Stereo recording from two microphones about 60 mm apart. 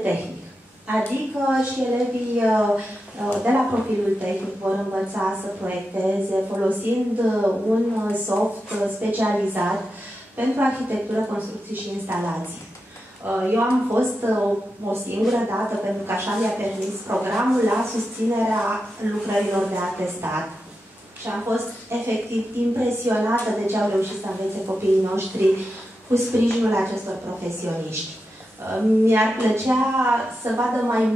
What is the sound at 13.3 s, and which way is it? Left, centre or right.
A woman's voice, right.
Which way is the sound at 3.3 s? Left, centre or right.
Centre.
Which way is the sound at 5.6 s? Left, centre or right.
Right.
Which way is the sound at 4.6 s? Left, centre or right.
Centre.